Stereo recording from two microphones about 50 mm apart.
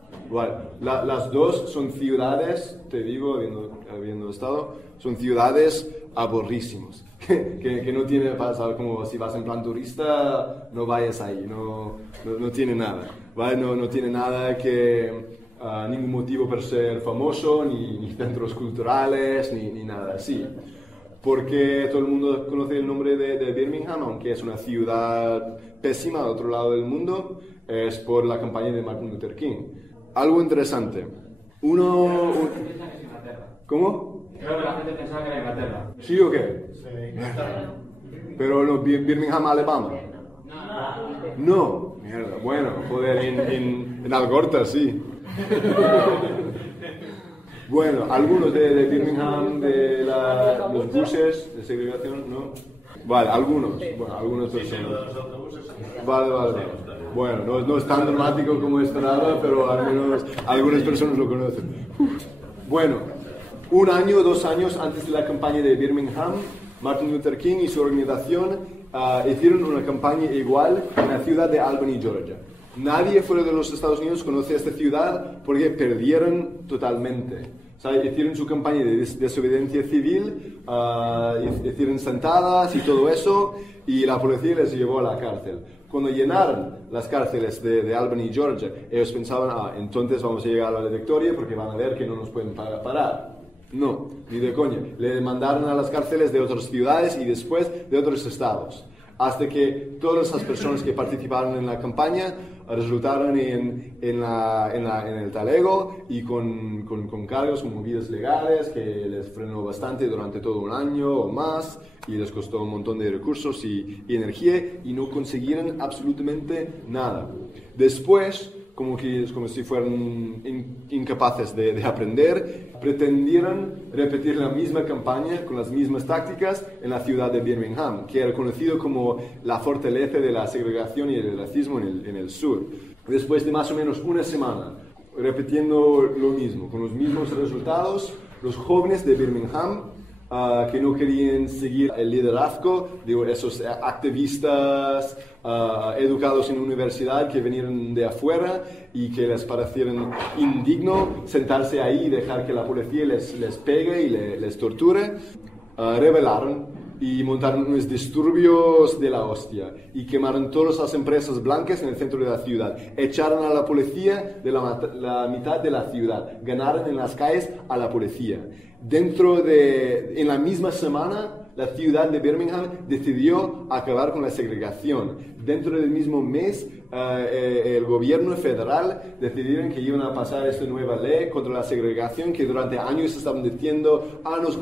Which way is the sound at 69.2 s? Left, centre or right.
Centre.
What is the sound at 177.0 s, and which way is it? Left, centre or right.
A man's voice, centre.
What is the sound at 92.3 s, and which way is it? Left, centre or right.
A man's voice, centre.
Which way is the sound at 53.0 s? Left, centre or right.
Centre.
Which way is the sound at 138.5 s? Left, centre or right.
Centre.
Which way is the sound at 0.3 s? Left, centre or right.
Centre.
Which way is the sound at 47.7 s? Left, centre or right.
Centre.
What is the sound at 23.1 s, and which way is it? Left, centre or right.
A man's voice, centre.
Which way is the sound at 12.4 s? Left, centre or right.
Centre.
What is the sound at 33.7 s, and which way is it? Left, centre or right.
A man's voice, centre.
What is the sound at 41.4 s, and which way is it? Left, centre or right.
A man's voice, centre.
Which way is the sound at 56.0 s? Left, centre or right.
Centre.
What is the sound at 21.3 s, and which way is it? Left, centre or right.
A man's voice, centre.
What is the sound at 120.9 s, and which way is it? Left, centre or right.
A man's voice, centre.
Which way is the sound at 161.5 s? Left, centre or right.
Centre.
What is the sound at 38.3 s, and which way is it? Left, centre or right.
A man's voice, centre.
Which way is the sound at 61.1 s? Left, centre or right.
Centre.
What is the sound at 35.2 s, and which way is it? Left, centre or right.
A man's voice, centre.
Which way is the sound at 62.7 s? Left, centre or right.
Centre.